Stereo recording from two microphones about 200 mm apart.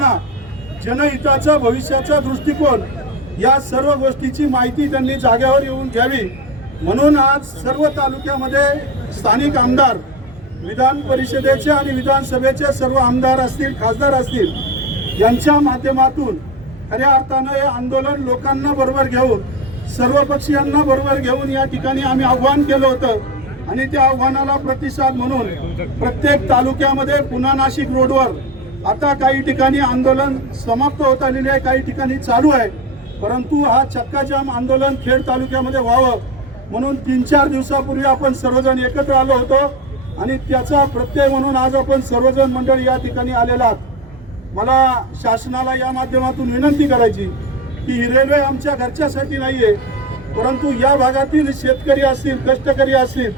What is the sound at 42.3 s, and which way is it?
Music, 45° right (ahead or behind).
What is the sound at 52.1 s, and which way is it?
Music, 35° right (ahead or behind).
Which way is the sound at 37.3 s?
35° right (ahead or behind).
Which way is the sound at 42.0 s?
65° right (ahead or behind).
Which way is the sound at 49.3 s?
40° right (ahead or behind).